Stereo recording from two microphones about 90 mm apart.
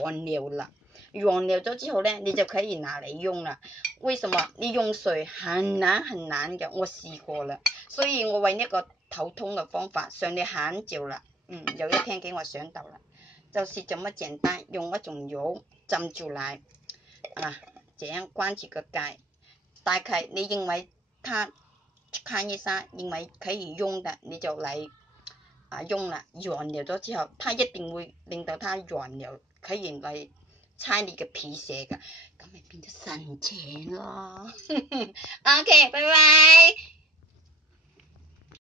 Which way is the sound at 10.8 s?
10° right (ahead or behind).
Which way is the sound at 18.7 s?
20° right (ahead or behind).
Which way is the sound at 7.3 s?
Centre (ahead or behind).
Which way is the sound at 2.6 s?
5° left (ahead or behind).